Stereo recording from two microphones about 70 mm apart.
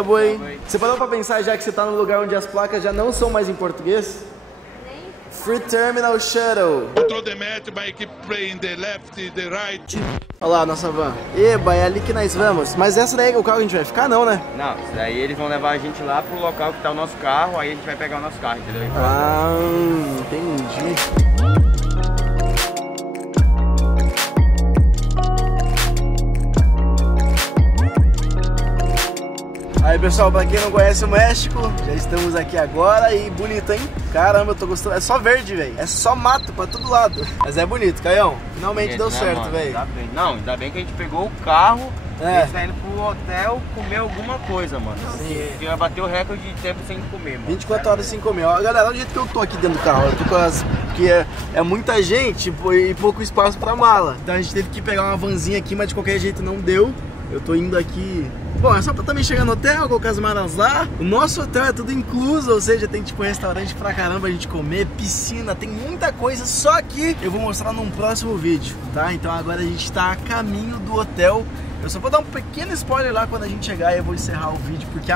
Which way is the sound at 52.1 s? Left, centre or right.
Left.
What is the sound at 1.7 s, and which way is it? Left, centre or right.
A man's voice, left.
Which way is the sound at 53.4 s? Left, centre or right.
Left.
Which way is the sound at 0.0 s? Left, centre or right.
Centre.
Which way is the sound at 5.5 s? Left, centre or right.
Right.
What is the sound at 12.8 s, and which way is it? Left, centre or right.
Speech, right.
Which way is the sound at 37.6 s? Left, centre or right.
Centre.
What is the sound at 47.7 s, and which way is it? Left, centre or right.
Speech, centre.